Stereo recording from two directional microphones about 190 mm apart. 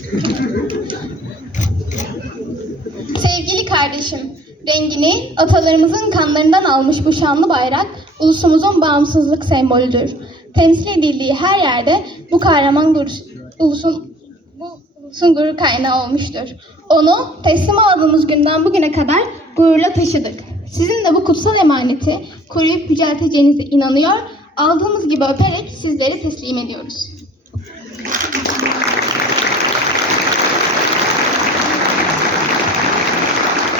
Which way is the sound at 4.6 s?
25° right (ahead or behind).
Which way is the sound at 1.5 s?
40° left (ahead or behind).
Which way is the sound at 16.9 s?
25° right (ahead or behind).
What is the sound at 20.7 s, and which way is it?
A woman's voice, 20° left (ahead or behind).